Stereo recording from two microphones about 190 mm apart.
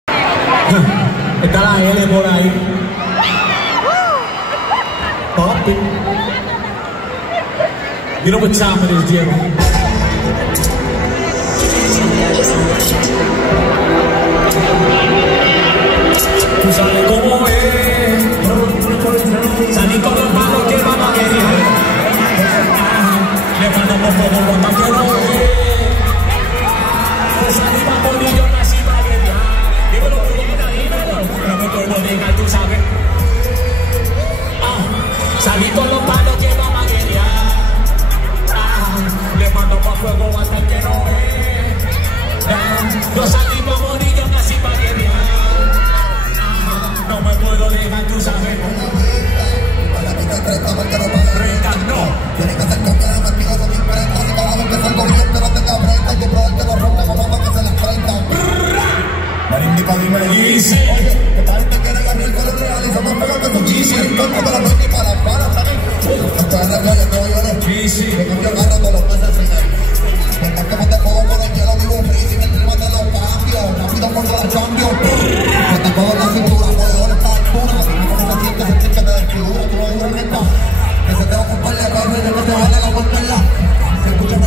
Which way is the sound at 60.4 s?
25° right (ahead or behind).